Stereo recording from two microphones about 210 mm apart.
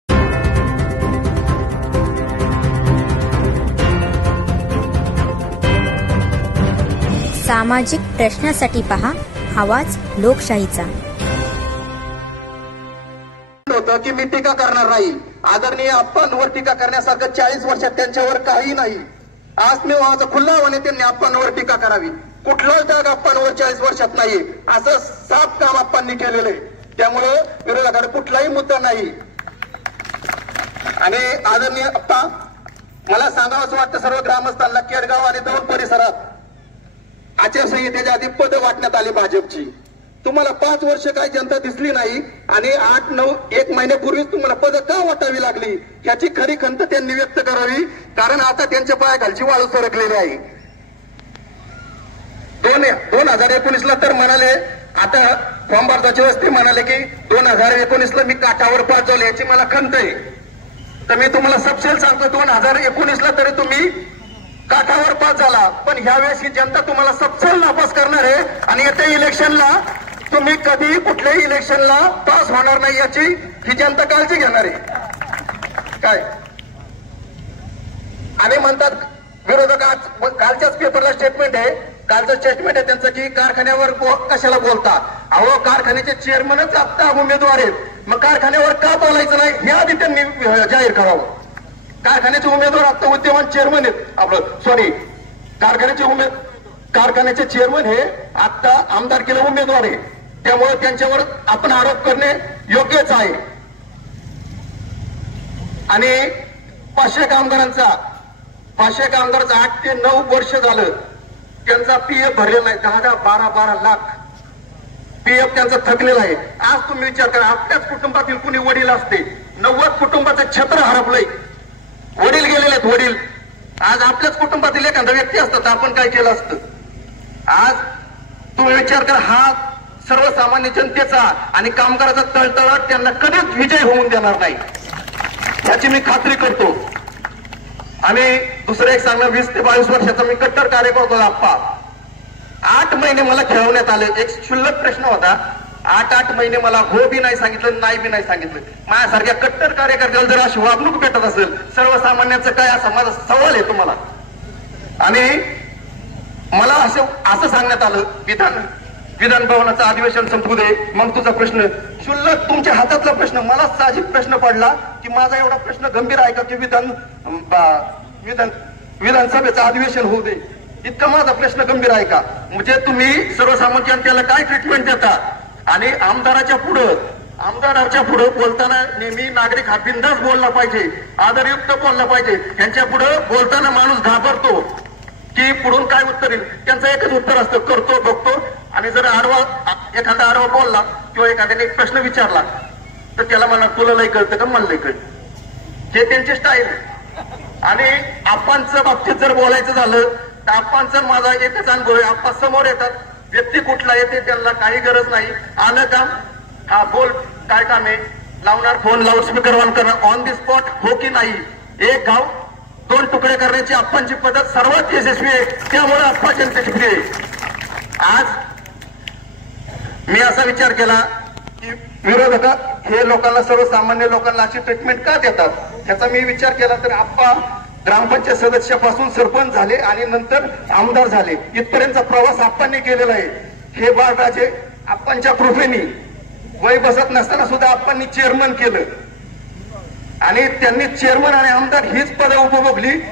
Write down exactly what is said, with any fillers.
सामाजिक प्रश्नासाठी पहा आवाज लोकशाहीचा. होतं की मी टीका करणार नाही. आदरणीय अप्पांवर टीका करण्यासारखं चाळीस वर्षात त्यांच्यावर काही नाही. आज मी माझं खुल्लावाने त्यांनी अप्पांवर टीका करावी. कुठलाच डाग अप्पांवर चाळीस वर्षात नाही. असं साफ काम अप्पांनी केलेलं आहे. त्यामुळे विरोधाकडे कुठलाही मुद्दा नाही. आणि आदरणीय अप्पा, मला सांगावंसं वाटतं सर्व ग्रामस्थांना केडगाव आणि दौंड परिसरात आचारसंहितेच्या आधी पद वाटण्यात आली भाजपची. तुम्हाला पाच वर्ष काही जनता दिसली नाही आणि आठ नऊ एक महिन्यापूर्वीच तुम्हाला पद का वाटावी लागली याची खरी खंत त्यांनी व्यक्त करावी. कारण आता त्यांच्या पायाखालची वाळू सरकलेली आहे. दोन दोन हजार एकोणीस ला तर म्हणाले, आता फॉर्म भरताच्या वेळेस ते म्हणाले की दोन हजार एकोणीस ला मी काठावर पाचवले याची मला खंत आहे. तर मी तुम्हाला सपशेल सांगतो, दोन हजार एकोणीस ला तरी तुम्ही काठावर पास झाला, पण ह्यावेळेस ही जनता तुम्हाला सपशेल नापास करणार आहे. आणि येत्या इलेक्शनला तुम्ही कधी कुठल्याही इलेक्शनला पास होणार नाही याची ही जनता काळजी घेणार आहे. काय आणि म्हणतात विरोधक, आज कालच्याच पेपरला स्टेटमेंट आहे, कालचं स्टेटमेंट आहे त्यांचं की कारखान्यावर कशाला बोलता. अहो, कारखान्याचे चेअरमनच आता उमेदवार आहेत, मग कारखान्यावर का बोलायचं नाही हे आधी त्यांनी जाहीर करावं. कारखान्याचे उमेदवार आता विद्यमान चेअरमन आहेत, आपलं सॉरी कारखान्याचे उमेद कारखान्याचे चेअरमन हे आता आमदार केले उमेदवार आहे. त्यामुळे त्यांच्यावर आपण आरोप करणे योग्यच आहे. आणि पाचशे कामगारांचा पाचशे कामगारांचा आठ ते नऊ वर्ष झालं त्यांचा पीएफ भरलेला आहे. दहा दहा बारा बारा लाख पीएफ त्यांचा थकलेला आहे. आज तुम्ही विचार करा, आपल्याच कुटुंबातील कुणी वडील असते, नव्वद कुटुंबाचं छत्र हरपलंय, वडील गेलेले आहेत वडील. आज आपल्याच कुटुंबातील एखादा व्यक्ती असतात, आपण काय केलं असतं. आज तुम्ही विचार करा, हा सर्वसामान्य जनतेचा आणि कामगाराचा तळतळाट त्यांना कधीच विजय होऊन देणार नाही याची मी खात्री करतो. आणि दुसरं एक सांगणार, वीस ते बावीस वर्षाचा मी कट्टर कार्यकर्ता होता आप्पा. आठ महिने मला खेळवण्यात आले. एक क्षुल्लक प्रश्न होता, आठ आठ महिने मला हो बी नाही सांगितलं, नाही बी नाही सांगितलं. माझ्यासारख्या कट्टर कार्यकर्त्याला जर अशी वागणूक भेटत असेल सर्वसामान्यांचं काय, असा माझा सवाल आहे तुम्हाला. आणि मला असं असं सांगण्यात आलं, विधान विधान भवनाचं अधिवेशन संपू दे, मग तुझा प्रश्न. क्षुल्लक तुमच्या हातातला प्रश्न मला साहजिक प्रश्न पडला की माझा एवढा प्रश्न गंभीर आहे का की विधान विधान विधानसभेचं अधिवेशन होऊ दे, इतका माझा प्रश्न गंभीर आहे का. म्हणजे तुम्ही सर्वसामान्य जनतेला काय ट्रीटमेंट देता. आणि आमदाराच्या पुढं आमदाराच्या पुढे बोलताना नेहमी नागरिक हा बिनधास्त बोलला पाहिजे, आदरयुक्त बोलला पाहिजे. यांच्या पुढे बोलताना माणूस घाबरतो की पुढून काय उत्तर येईल. त्यांचं एकच उत्तर असतं, करतो बघतो. आणि जर आडवा एखादा आडवा बोलला किंवा एखाद्याने एक प्रश्न विचारला तर त्याला म्हणा तुला लय कळतं का, मला लय कळतं. हे त्यांची स्टाईल आहे. आणि आप्पांच्या बाबतीत जर बोलायचं झालं तर आप्पांचा माझा एकच अनुभव आहे. आप्पा समोर येतात, व्यक्ती कुठला येते त्यांना काही गरज नाही. आलं काम, हा बोल काय काम आहे, लावणार फोन, लाऊडस्पीकर ऑन करणार, ऑन दी स्पॉट हो की नाही. एक गाव दोन तुकडे करण्याची आप्पांची पद्धत सर्वात यशस्वी आहे. त्यामुळे आप्पा जनतेची प्रिय आहे. आज मी असा विचार केला की विरोधक हे लोकांना, सर्वसामान्य लोकांना अशी ट्रीटमेंट का देतात याचा मी विचार केला. तर आप्पा ग्रामपंचायत सदस्यापासून सरपंच झाले आणि नंतर आमदार झाले. इथपर्यंतचा प्रवास आप्पांनी केलेला आहे. हे बाळराजे आप्पांच्या कृपेने वय बसत नसताना सुद्धा आप्पांनी चेअरमन केलं आणि त्यांनी चेअरमन आणि आमदार हीच पदं उपभोगली.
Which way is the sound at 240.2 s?
45° right (ahead or behind).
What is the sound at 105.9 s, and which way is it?
A man's voice, 45° right (ahead or behind).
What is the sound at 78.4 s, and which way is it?
A man's voice, 45° right (ahead or behind).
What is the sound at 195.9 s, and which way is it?
A man's voice, 45° right (ahead or behind).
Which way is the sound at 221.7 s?
45° right (ahead or behind).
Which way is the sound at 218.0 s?
45° right (ahead or behind).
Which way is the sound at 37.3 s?
50° right (ahead or behind).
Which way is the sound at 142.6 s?
40° right (ahead or behind).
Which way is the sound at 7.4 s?
Centre (ahead or behind).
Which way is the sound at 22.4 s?
55° right (ahead or behind).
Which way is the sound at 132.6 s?
45° right (ahead or behind).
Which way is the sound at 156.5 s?
40° right (ahead or behind).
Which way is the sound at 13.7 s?
50° right (ahead or behind).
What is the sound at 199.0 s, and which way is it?
A man's voice, 40° right (ahead or behind).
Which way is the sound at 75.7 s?
45° right (ahead or behind).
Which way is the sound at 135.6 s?
45° right (ahead or behind).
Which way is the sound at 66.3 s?
45° right (ahead or behind).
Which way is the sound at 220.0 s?
45° right (ahead or behind).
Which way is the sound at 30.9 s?
50° right (ahead or behind).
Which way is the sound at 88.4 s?
45° right (ahead or behind).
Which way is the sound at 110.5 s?
45° right (ahead or behind).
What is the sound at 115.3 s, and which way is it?
A man's voice, 45° right (ahead or behind).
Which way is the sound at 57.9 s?
45° right (ahead or behind).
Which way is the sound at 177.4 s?
45° right (ahead or behind).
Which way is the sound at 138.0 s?
45° right (ahead or behind).